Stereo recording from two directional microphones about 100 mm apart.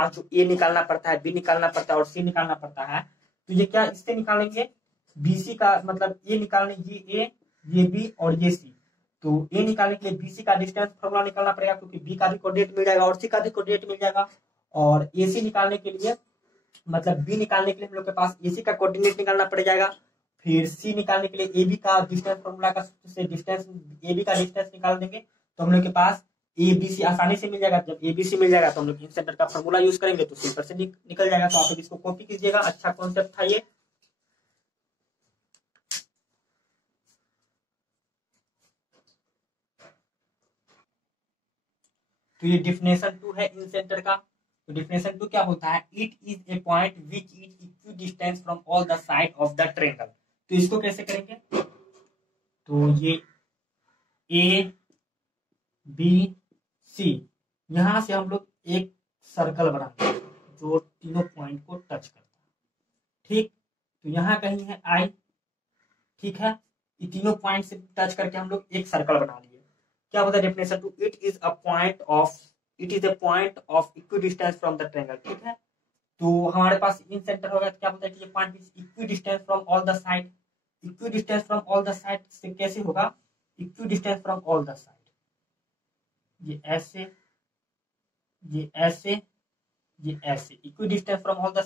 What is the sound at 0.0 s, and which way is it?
A woman's voice, 30° left (ahead or behind).